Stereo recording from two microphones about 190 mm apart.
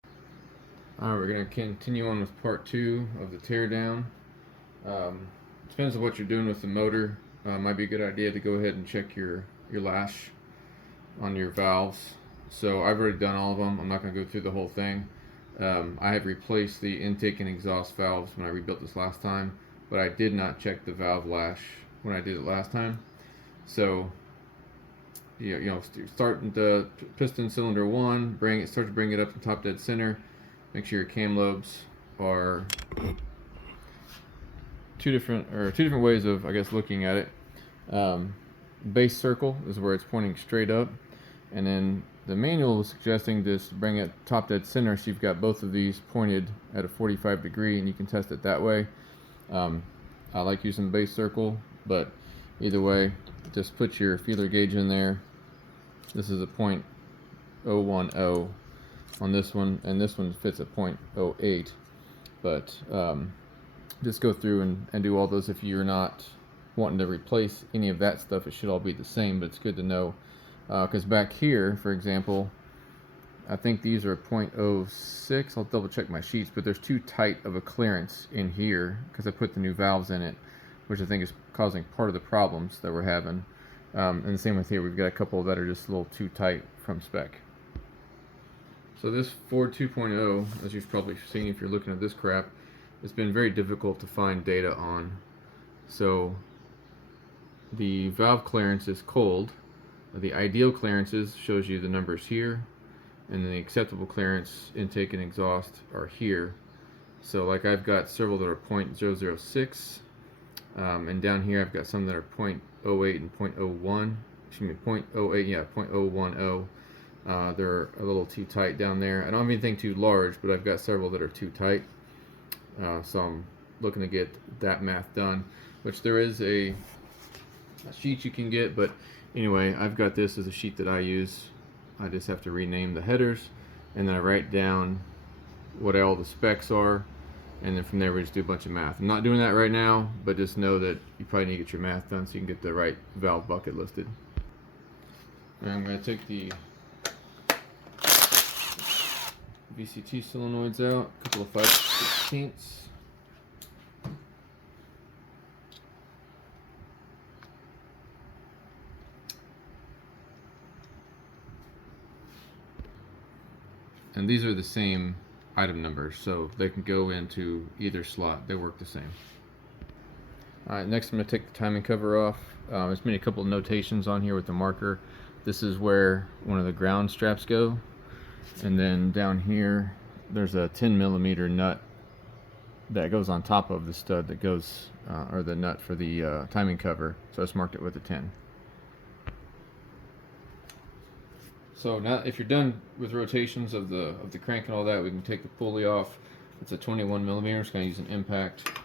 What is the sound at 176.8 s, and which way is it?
Speech, centre (ahead or behind).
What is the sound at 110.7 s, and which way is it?
Speech, 55° right (ahead or behind).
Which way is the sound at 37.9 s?
25° right (ahead or behind).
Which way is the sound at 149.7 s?
40° right (ahead or behind).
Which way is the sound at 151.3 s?
Centre (ahead or behind).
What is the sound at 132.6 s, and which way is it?
Speech, 45° right (ahead or behind).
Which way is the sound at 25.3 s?
50° right (ahead or behind).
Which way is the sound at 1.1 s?
45° right (ahead or behind).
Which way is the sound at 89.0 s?
60° right (ahead or behind).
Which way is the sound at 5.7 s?
45° right (ahead or behind).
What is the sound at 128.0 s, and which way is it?
Speech, 60° right (ahead or behind).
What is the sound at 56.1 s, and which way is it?
Speech, 20° right (ahead or behind).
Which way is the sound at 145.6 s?
50° right (ahead or behind).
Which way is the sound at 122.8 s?
50° right (ahead or behind).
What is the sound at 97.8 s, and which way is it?
Speech, 55° right (ahead or behind).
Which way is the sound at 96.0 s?
50° right (ahead or behind).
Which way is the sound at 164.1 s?
65° right (ahead or behind).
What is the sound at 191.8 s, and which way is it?
Speech, 35° right (ahead or behind).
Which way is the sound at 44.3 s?
15° right (ahead or behind).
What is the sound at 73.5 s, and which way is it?
Speech, 15° right (ahead or behind).